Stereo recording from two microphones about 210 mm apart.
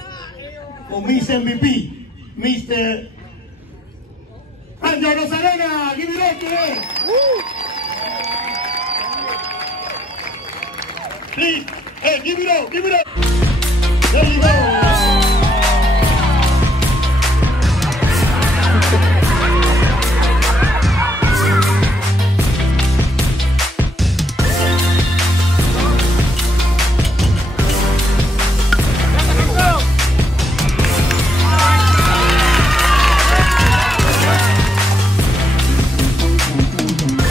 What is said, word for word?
con Miss M V P, mister Angelo Rosarena. Give it up today. Please, hey, give it up, give it up. There you go.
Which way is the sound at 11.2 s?
45° left (ahead or behind).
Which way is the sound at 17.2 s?
Centre (ahead or behind).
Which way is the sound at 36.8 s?
Centre (ahead or behind).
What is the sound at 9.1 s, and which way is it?
Run, 40° left (ahead or behind).